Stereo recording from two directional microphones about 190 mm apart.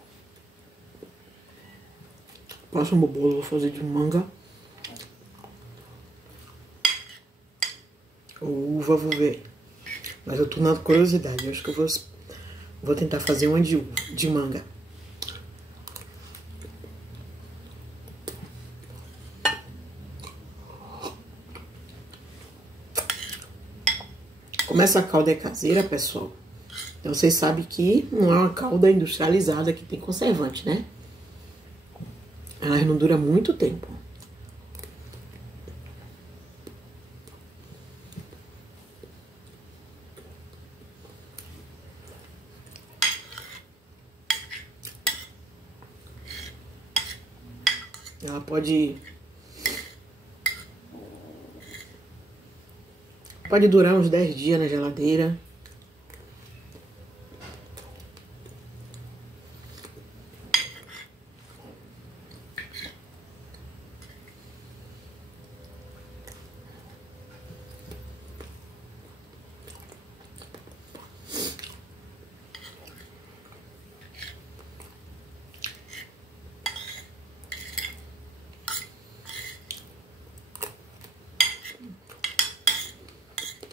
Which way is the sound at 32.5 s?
20° right (ahead or behind).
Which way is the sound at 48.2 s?
20° right (ahead or behind).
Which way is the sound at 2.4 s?
20° right (ahead or behind).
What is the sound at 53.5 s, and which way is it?
Speech, 20° right (ahead or behind).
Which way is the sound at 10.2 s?
20° right (ahead or behind).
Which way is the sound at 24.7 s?
20° right (ahead or behind).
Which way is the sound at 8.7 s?
20° right (ahead or behind).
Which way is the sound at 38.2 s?
40° left (ahead or behind).